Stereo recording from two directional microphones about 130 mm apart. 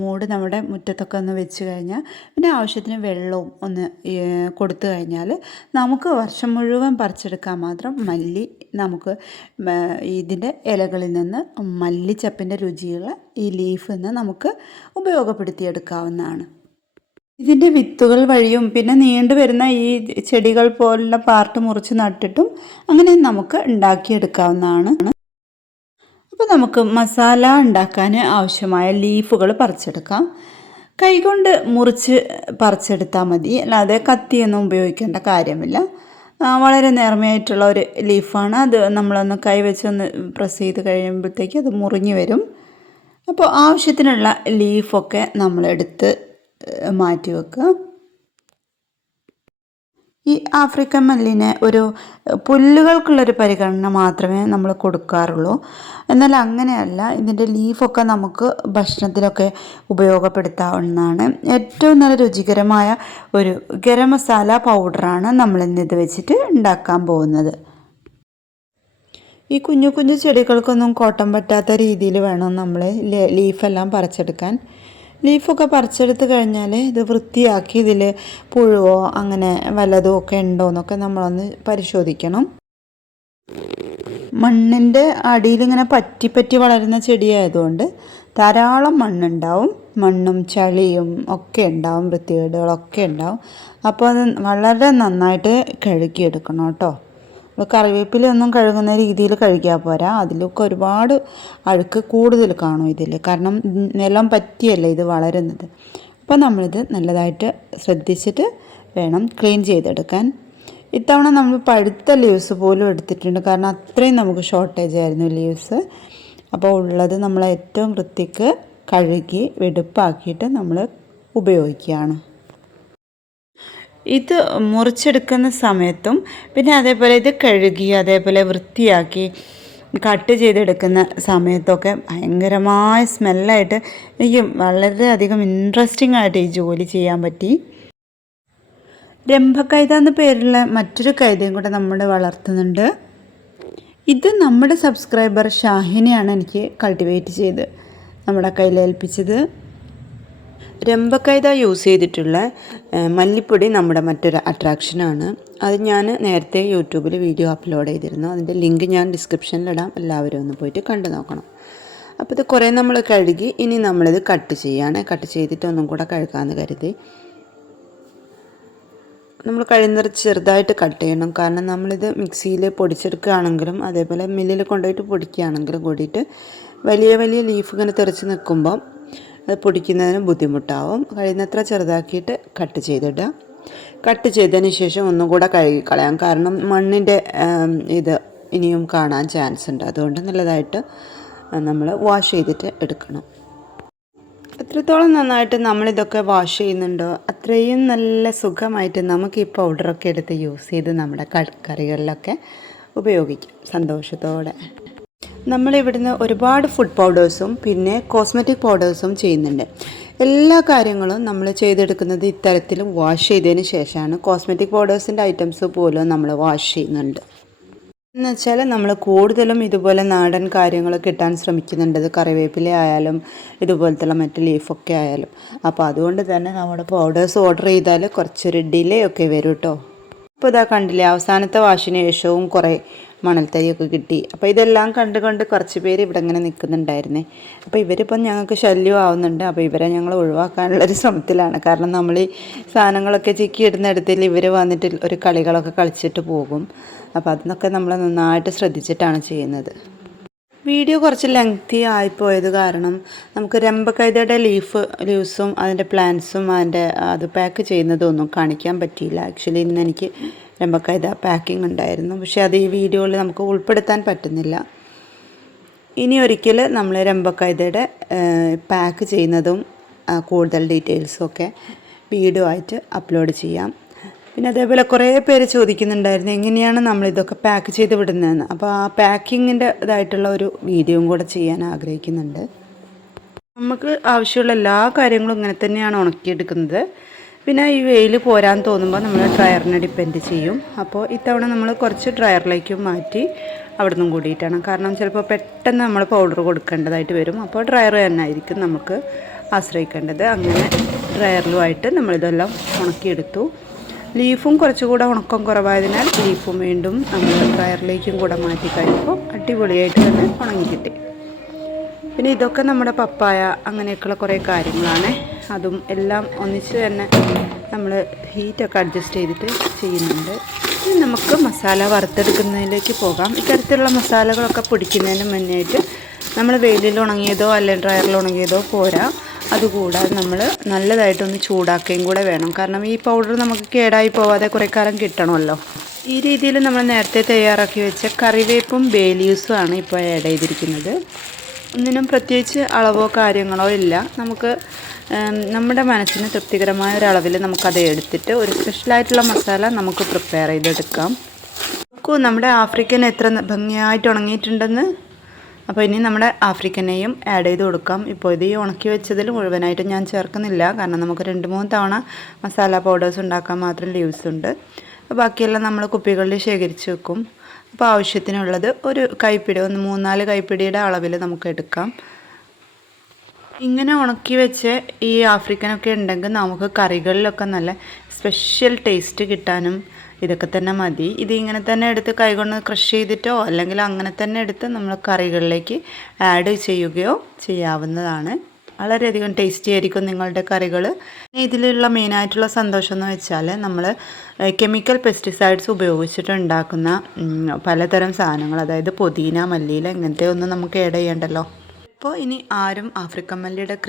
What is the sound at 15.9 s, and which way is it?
A woman's voice, 45° left (ahead or behind).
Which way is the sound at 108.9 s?
15° left (ahead or behind).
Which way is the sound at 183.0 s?
55° left (ahead or behind).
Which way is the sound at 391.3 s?
25° left (ahead or behind).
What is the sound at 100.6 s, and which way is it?
Speech, 40° left (ahead or behind).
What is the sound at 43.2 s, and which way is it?
A woman's voice, 40° left (ahead or behind).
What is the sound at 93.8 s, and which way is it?
A woman's voice, 25° left (ahead or behind).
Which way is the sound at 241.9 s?
5° left (ahead or behind).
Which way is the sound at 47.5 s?
20° left (ahead or behind).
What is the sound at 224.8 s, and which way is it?
Speech, 35° left (ahead or behind).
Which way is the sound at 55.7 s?
45° left (ahead or behind).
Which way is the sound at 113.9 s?
50° left (ahead or behind).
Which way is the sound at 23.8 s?
20° left (ahead or behind).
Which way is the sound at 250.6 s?
10° left (ahead or behind).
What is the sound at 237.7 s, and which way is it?
Speech, 20° left (ahead or behind).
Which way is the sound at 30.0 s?
40° left (ahead or behind).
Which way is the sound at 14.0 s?
45° left (ahead or behind).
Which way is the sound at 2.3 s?
55° left (ahead or behind).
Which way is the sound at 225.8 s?
20° left (ahead or behind).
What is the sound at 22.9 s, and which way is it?
A woman's voice, 35° left (ahead or behind).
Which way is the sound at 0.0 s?
25° left (ahead or behind).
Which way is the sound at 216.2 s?
40° left (ahead or behind).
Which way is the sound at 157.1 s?
30° left (ahead or behind).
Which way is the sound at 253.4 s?
25° left (ahead or behind).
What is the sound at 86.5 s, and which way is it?
A woman's voice, 45° left (ahead or behind).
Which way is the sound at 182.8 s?
30° left (ahead or behind).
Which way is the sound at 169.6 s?
45° left (ahead or behind).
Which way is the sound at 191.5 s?
10° left (ahead or behind).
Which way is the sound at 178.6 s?
45° left (ahead or behind).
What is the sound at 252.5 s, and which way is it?
Speech, 40° left (ahead or behind).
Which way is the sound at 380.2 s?
15° left (ahead or behind).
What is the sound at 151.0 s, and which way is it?
A woman's voice, 10° left (ahead or behind).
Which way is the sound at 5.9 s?
25° left (ahead or behind).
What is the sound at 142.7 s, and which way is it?
Speech, 60° left (ahead or behind).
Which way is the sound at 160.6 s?
50° left (ahead or behind).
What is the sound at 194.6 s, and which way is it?
A woman's voice, 15° left (ahead or behind).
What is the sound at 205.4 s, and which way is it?
A woman's voice, 10° left (ahead or behind).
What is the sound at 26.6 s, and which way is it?
A woman's voice, 10° left (ahead or behind).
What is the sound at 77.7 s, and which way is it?
A woman's voice, 45° left (ahead or behind).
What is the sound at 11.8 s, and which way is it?
Speech, 55° left (ahead or behind).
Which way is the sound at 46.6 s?
25° left (ahead or behind).